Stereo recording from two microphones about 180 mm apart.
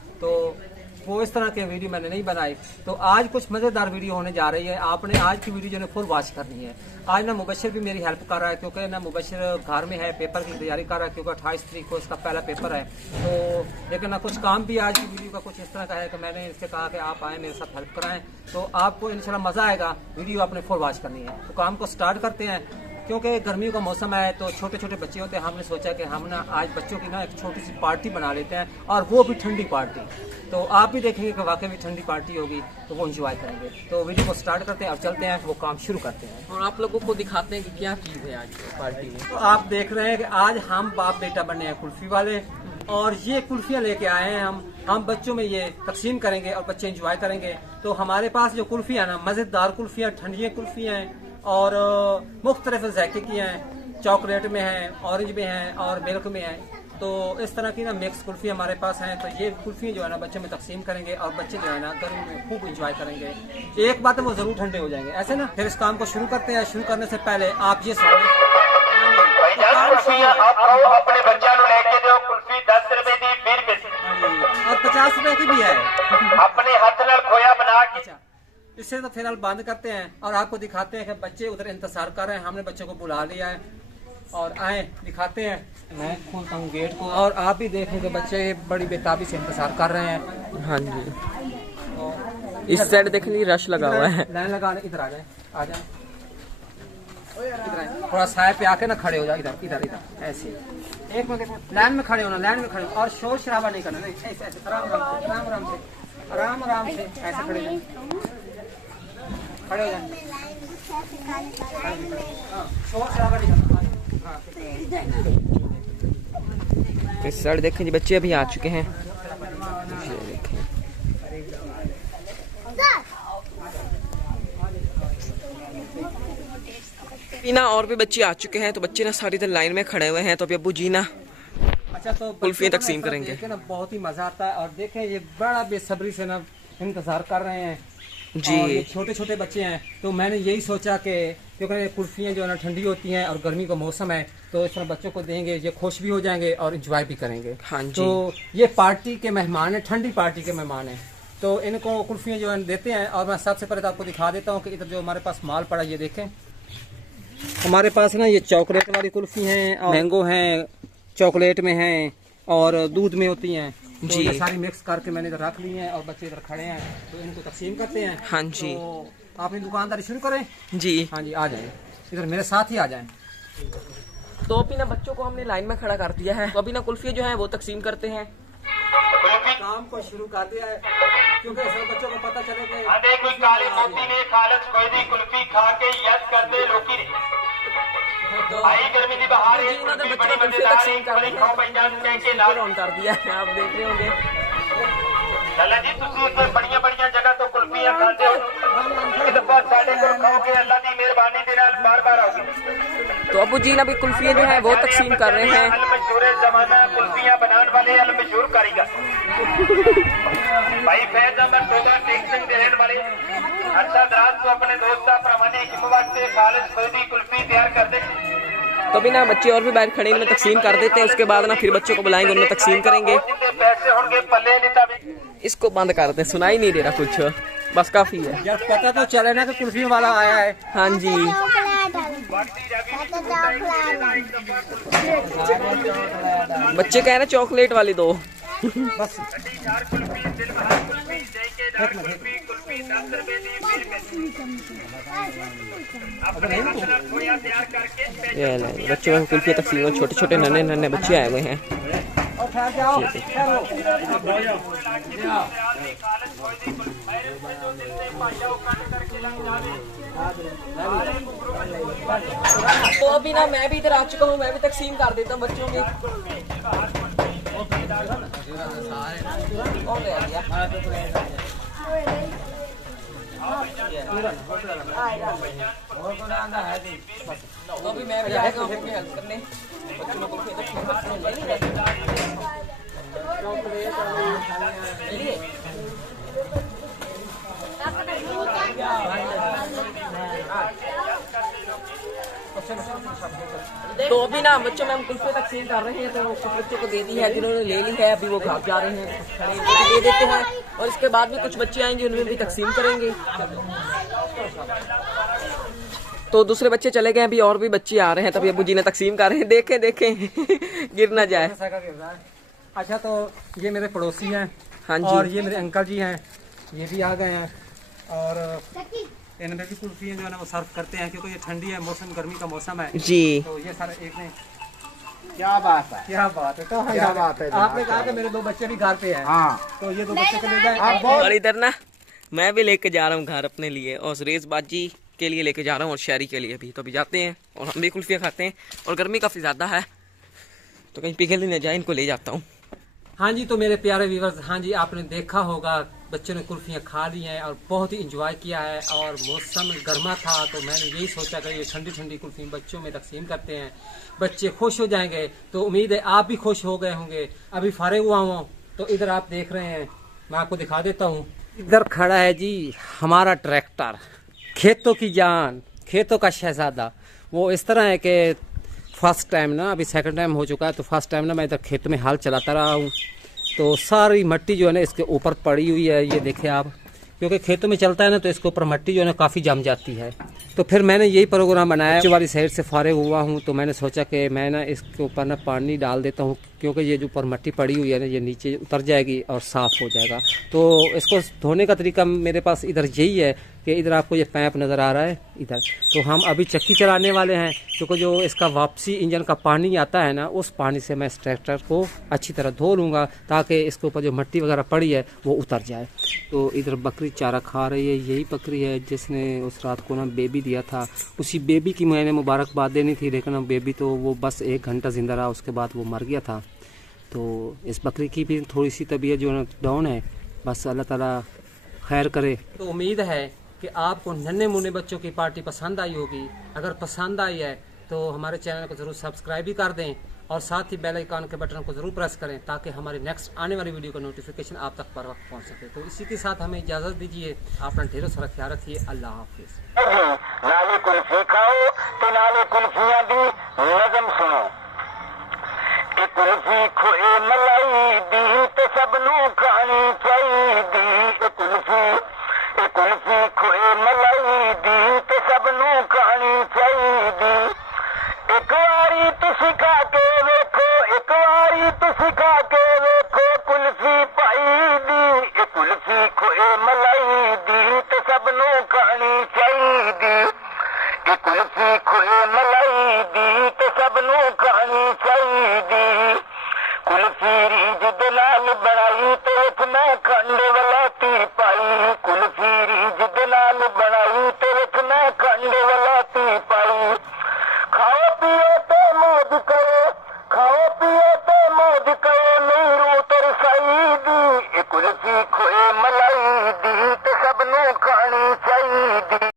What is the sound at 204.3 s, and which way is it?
A man's voice, 45° left (ahead or behind).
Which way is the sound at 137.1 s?
Centre (ahead or behind).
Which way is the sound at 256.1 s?
40° left (ahead or behind).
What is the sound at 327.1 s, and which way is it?
Speech, 10° left (ahead or behind).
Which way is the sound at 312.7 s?
10° left (ahead or behind).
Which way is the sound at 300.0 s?
Centre (ahead or behind).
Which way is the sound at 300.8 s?
10° left (ahead or behind).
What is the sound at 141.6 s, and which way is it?
Speech, 15° right (ahead or behind).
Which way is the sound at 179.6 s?
15° left (ahead or behind).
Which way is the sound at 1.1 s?
10° left (ahead or behind).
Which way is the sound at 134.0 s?
15° right (ahead or behind).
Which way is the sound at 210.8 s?
50° left (ahead or behind).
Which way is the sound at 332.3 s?
10° left (ahead or behind).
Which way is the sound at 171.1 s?
20° right (ahead or behind).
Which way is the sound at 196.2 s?
20° left (ahead or behind).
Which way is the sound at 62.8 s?
10° left (ahead or behind).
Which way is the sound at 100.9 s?
10° left (ahead or behind).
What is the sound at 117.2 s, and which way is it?
A man's voice, 5° left (ahead or behind).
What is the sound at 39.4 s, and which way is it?
A man's voice, 10° left (ahead or behind).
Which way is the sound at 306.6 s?
10° right (ahead or behind).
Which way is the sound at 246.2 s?
50° left (ahead or behind).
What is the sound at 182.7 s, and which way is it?
Speech, 30° left (ahead or behind).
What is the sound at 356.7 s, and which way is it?
Speech, 5° left (ahead or behind).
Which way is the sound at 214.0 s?
50° left (ahead or behind).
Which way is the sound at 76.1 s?
20° left (ahead or behind).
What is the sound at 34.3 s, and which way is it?
A man's voice, 15° left (ahead or behind).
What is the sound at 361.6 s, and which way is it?
Speech, 15° left (ahead or behind).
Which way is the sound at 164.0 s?
5° left (ahead or behind).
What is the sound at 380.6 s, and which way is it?
A man's voice, centre (ahead or behind).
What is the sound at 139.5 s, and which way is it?
Speech, 35° left (ahead or behind).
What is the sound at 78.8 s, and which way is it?
Speech, centre (ahead or behind).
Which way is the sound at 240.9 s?
60° left (ahead or behind).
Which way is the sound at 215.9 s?
35° left (ahead or behind).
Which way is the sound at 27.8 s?
15° left (ahead or behind).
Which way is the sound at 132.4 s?
Centre (ahead or behind).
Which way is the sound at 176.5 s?
5° left (ahead or behind).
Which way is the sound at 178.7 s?
30° left (ahead or behind).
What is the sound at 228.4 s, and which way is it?
Speech, 45° right (ahead or behind).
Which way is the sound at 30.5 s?
15° left (ahead or behind).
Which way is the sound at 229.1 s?
15° right (ahead or behind).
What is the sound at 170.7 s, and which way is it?
A woman's voice, centre (ahead or behind).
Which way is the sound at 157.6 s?
35° right (ahead or behind).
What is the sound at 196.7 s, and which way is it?
Music, 30° left (ahead or behind).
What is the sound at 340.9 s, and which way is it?
A man's voice, 25° right (ahead or behind).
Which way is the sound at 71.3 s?
15° left (ahead or behind).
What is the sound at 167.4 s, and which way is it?
Speech, 35° left (ahead or behind).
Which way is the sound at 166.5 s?
10° left (ahead or behind).